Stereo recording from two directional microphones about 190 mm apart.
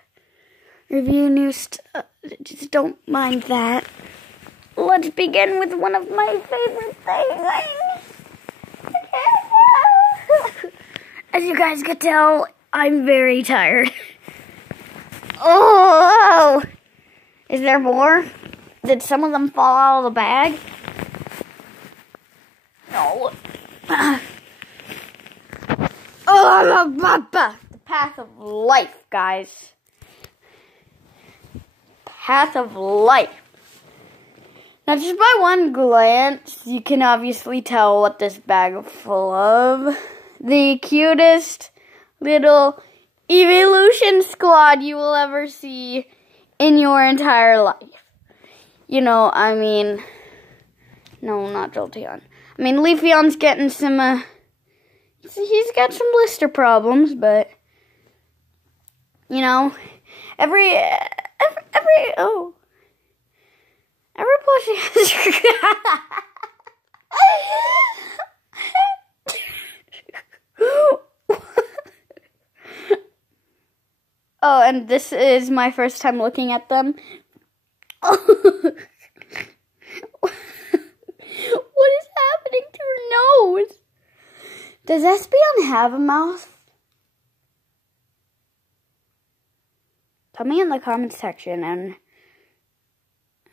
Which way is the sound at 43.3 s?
10° right (ahead or behind).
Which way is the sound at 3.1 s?
15° left (ahead or behind).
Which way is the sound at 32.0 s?
10° right (ahead or behind).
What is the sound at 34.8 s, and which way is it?
A woman's voice, 10° right (ahead or behind).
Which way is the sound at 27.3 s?
5° left (ahead or behind).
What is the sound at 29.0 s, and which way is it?
Speech, 10° left (ahead or behind).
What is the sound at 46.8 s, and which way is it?
Speech, 15° left (ahead or behind).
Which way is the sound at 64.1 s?
5° right (ahead or behind).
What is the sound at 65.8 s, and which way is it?
Giggle, 15° right (ahead or behind).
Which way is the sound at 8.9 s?
50° left (ahead or behind).